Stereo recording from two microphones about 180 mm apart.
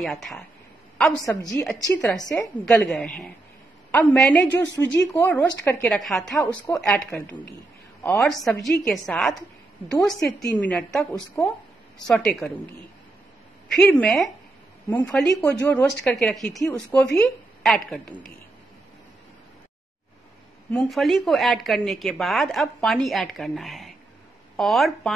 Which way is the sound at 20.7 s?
Centre (ahead or behind).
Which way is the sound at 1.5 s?
5° left (ahead or behind).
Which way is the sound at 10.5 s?
10° left (ahead or behind).